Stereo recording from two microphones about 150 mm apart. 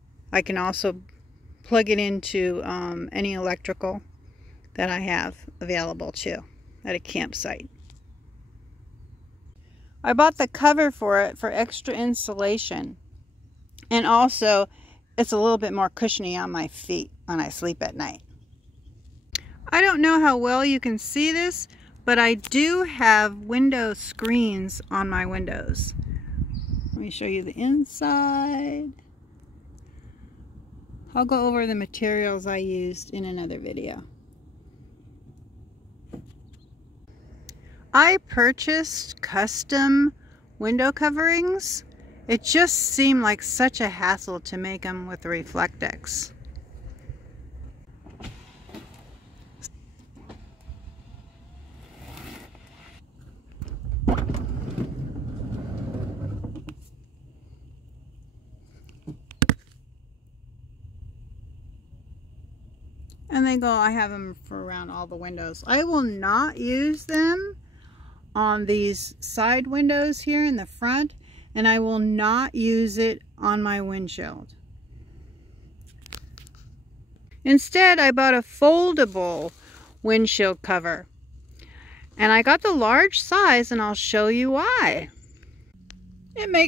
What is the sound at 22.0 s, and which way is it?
Speech, 5° right (ahead or behind).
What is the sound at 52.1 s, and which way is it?
Vehicle, centre (ahead or behind).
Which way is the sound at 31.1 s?
90° left.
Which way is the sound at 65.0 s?
55° left (ahead or behind).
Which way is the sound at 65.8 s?
25° left (ahead or behind).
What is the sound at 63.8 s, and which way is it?
Speech, 90° left.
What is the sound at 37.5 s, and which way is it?
A woman's voice, 25° right (ahead or behind).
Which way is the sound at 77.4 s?
15° right (ahead or behind).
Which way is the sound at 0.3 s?
5° right (ahead or behind).